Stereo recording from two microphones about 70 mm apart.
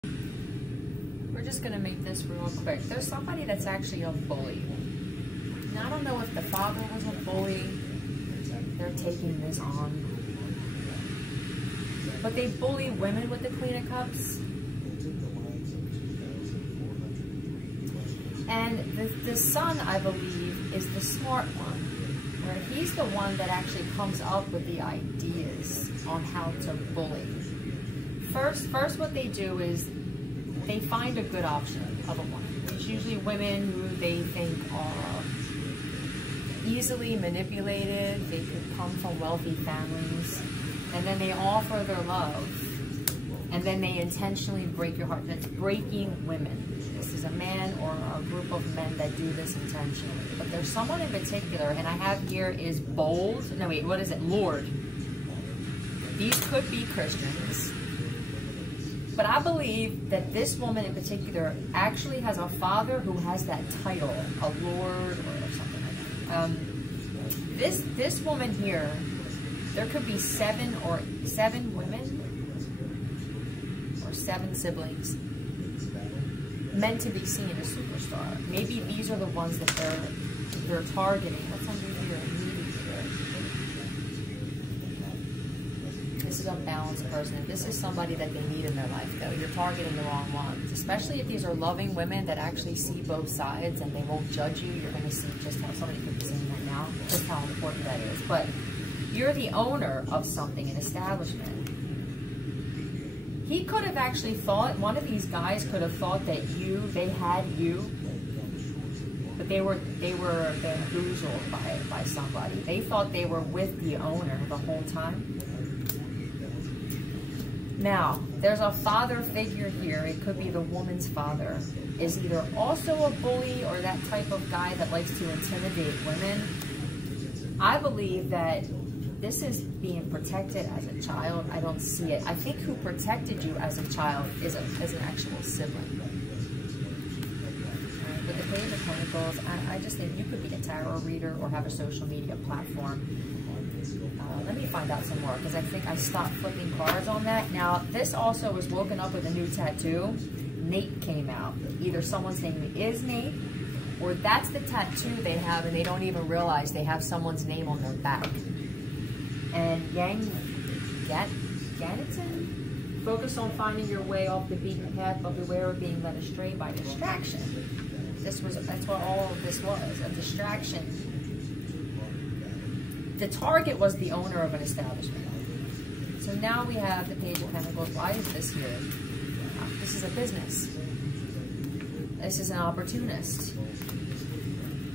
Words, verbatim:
We're just going to make this real quick. There's somebody that's actually a bully. Now, I don't know if the father was a bully. They're taking this on. But they bully women with the Queen of Cups. And the, the son, I believe, is the smart one, where he's the one that actually comes up with the ideas on how to bully. First, first what they do is they find a good option of a woman. It's usually women who they think are easily manipulated. They could come from wealthy families. And then they offer their love. And then they intentionally break your heart. That's breaking women. This is a man or a group of men that do this intentionally. But there's someone in particular, and I have here is bold. No, wait, what is it? Lord. These could be Christians. But I believe that this woman in particular actually has a father who has that title, a lord or something like that. Um, this, this woman here, there could be seven or seven women or seven siblings meant to be seen a superstar. Maybe these are the ones that they're they're targeting. What's under here? This is a balanced person. If this is somebody that they need in their life, though, you're targeting the wrong ones. Especially if these are loving women that actually see both sides and they won't judge you. You're going to see just how somebody could be saying that now, just how important that is. But you're the owner of something, an establishment. He could have actually thought, one of these guys could have thought that you, they had you, but they were they were bamboozled by, by somebody. They thought they were with the owner the whole time. Now, there's a father figure here. It could be the woman's father. Is either also a bully or that type of guy that likes to intimidate women. I believe that this is being protected as a child. I don't see it. I think who protected you as a child is, a, is an actual sibling. Right, with the Page of Pentacles, I, I just think you could be a tarot reader or have a social media platform. Uh, let me find out some more, because I think I stopped flipping cards on that. Now, this also was woken up with a new tattoo. Nate came out. Either someone's name is Nate, or that's the tattoo they have, and they don't even realize they have someone's name on their back. And Yang Ganatan, focus on finding your way off the beaten path, but beware of being led astray by distraction. This was, that's what all of this was, a distraction. The target was the owner of an establishment. So now we have the Page of Pentacles. Why is this here? This is a business. This is an opportunist.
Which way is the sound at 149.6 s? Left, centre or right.
Right.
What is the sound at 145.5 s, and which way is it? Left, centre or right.
A woman's voice, right.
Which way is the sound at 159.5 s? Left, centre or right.
Right.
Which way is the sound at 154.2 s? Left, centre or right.
Right.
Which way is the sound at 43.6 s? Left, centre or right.
Right.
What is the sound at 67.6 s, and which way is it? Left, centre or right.
Speech, right.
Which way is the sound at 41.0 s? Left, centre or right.
Right.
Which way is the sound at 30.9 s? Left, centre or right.
Right.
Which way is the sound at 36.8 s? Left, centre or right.
Right.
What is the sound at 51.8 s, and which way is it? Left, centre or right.
Speech, right.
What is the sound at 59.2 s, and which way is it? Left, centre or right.
Speech, right.